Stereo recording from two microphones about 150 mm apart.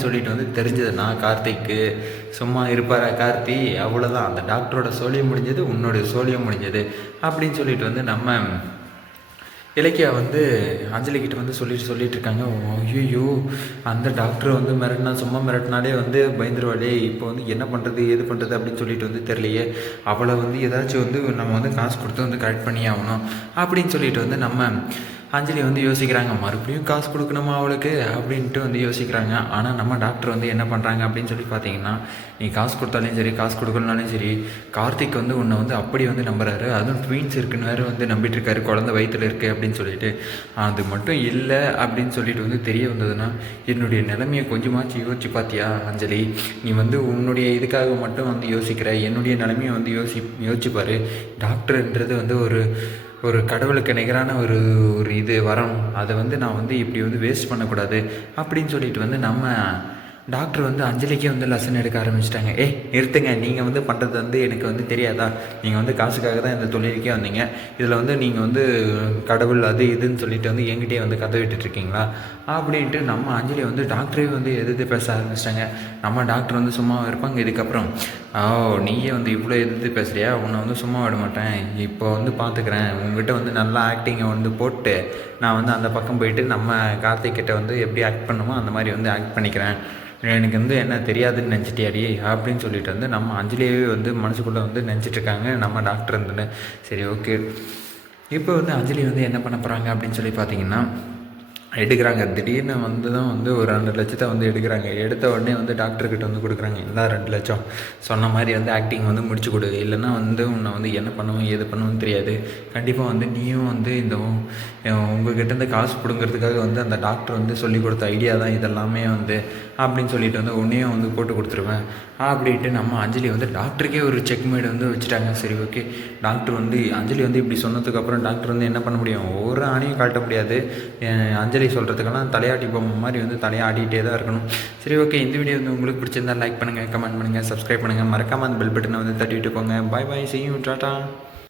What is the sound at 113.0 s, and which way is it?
A man's voice, 20° left (ahead or behind).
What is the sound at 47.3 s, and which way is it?
A man's voice, 10° left (ahead or behind).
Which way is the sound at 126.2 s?
10° left (ahead or behind).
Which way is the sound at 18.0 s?
10° left (ahead or behind).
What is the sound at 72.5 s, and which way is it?
Speech, 20° left (ahead or behind).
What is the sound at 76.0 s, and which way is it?
A man's voice, 5° left (ahead or behind).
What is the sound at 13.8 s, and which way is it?
A man's voice, 10° left (ahead or behind).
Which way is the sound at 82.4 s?
10° left (ahead or behind).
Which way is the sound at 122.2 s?
Centre (ahead or behind).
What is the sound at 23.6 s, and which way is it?
A man's voice, 5° left (ahead or behind).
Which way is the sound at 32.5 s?
15° left (ahead or behind).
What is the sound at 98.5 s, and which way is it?
A man's voice, 10° left (ahead or behind).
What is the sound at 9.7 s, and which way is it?
A man's voice, 5° left (ahead or behind).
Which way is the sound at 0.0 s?
Centre (ahead or behind).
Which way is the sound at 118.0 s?
15° left (ahead or behind).